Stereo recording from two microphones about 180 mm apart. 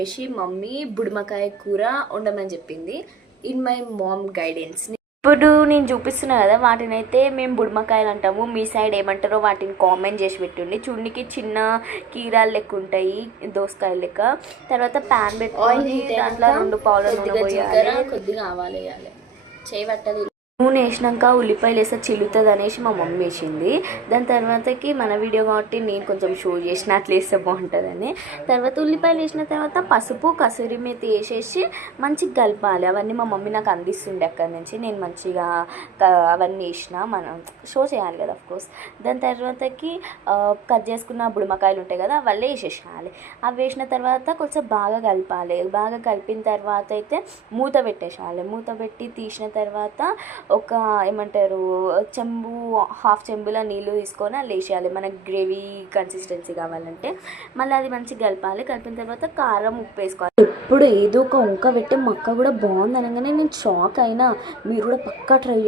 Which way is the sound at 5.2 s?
15° right (ahead or behind).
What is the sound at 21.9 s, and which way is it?
A woman's voice, 15° right (ahead or behind).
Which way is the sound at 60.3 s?
25° right (ahead or behind).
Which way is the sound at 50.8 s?
15° right (ahead or behind).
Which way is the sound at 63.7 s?
40° right (ahead or behind).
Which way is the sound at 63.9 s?
25° right (ahead or behind).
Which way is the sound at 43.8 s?
10° right (ahead or behind).